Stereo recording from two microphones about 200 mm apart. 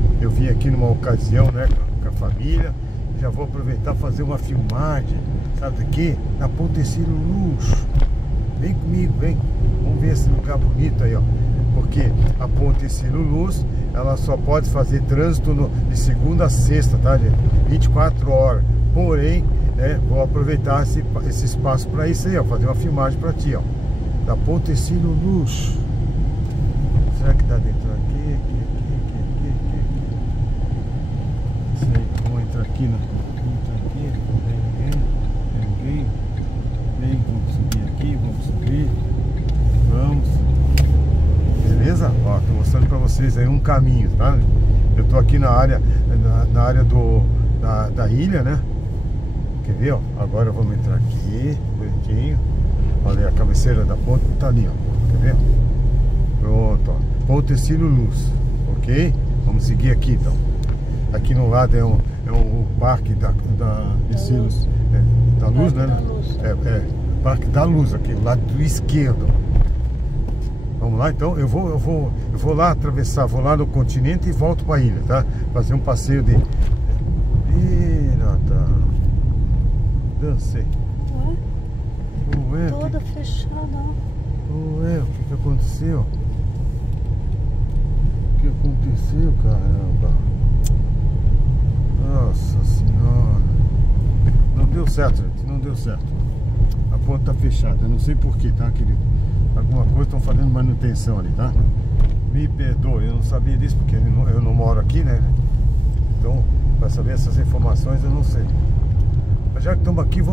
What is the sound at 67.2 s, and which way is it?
Speech, 20° right (ahead or behind).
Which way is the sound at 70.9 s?
15° right (ahead or behind).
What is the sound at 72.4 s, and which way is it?
Speech, 20° right (ahead or behind).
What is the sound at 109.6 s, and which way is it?
Speech, 20° right (ahead or behind).